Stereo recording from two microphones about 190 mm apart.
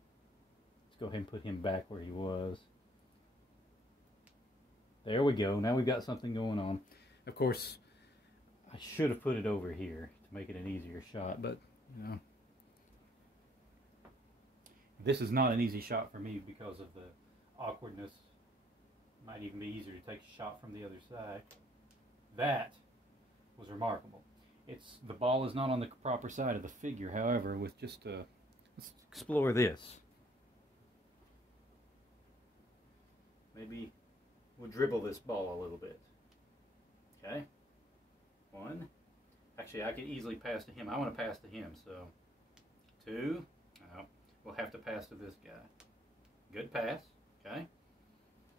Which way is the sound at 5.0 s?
25° left (ahead or behind).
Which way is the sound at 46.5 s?
Centre (ahead or behind).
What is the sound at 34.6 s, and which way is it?
Speech, 15° left (ahead or behind).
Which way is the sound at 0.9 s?
25° left (ahead or behind).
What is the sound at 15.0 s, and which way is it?
Speech, 55° right (ahead or behind).